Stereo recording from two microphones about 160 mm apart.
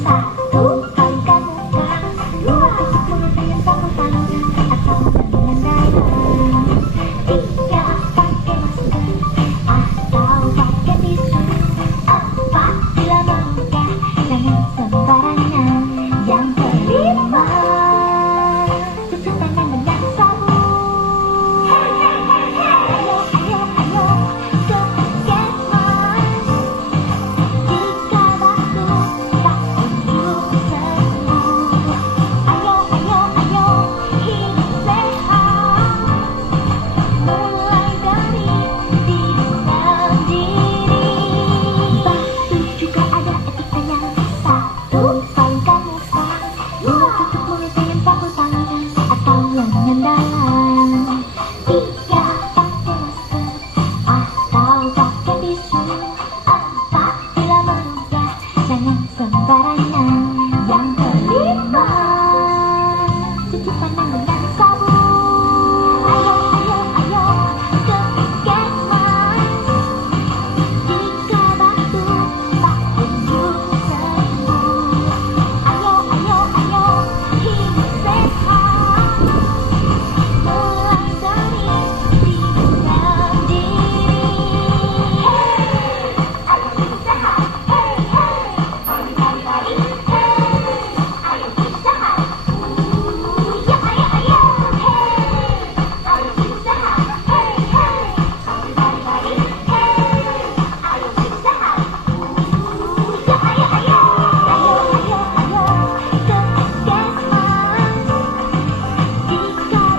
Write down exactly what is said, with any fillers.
Satu, kalikan muka. Dua, mulutnya sama tangan atau dengan dada. Tiga, pakai masker atau pakai tisu. Empat, bila menikah jangan sembarangan. Yang kelima, cuci tangan dengan sabun. Ayo, ayo, ayo, ke puskesmas. Jika batuk, tak kunjung sembuh. Ayo, ayo, ayo, hidup sehat. Mulai dari diri sendiri. Batuk juga ada etikanya. Satu, palingkan muka. Dua, tutup mulut dengan sapu tangan atau lengan dalam. Tiga, pakai masker atau pakai tisu. Empat, bila menikah jangan sembarangan. Yang kelima, cuci tangan dengan sabun. Ayo, ayo, ayo, ke puskesmas. Jika batuk, tak kunjung sembuh. Ayo, ayo, ayo, hidup sehat. Mulai dari diri sendiri. Hey, ayo hidup sehat. Hey, hey, mari, mari, mari. Hey, ayo hidup sehat. Ya, ayo, ayo. Hey, ayo hidup sehat. Hey, hey, mari, mari, mari. Hey, ayo hidup sehat. Ya, ayo, ayo. Ayo, ayo, ayo, ke puskesmas. Jika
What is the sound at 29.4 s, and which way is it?
Music, 35° left (ahead or behind).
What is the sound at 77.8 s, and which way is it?
Music, 35° left (ahead or behind).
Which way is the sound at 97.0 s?
35° left (ahead or behind).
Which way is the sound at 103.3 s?
40° left (ahead or behind).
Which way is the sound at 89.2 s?
35° left (ahead or behind).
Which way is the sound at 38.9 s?
35° left (ahead or behind).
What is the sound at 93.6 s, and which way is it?
Music, 40° left (ahead or behind).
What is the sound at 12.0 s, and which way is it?
Music, 40° left (ahead or behind).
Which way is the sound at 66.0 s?
35° left (ahead or behind).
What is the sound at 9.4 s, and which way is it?
Music, 40° left (ahead or behind).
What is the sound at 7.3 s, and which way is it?
Music, 40° left (ahead or behind).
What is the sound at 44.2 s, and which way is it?
Music, 35° left (ahead or behind).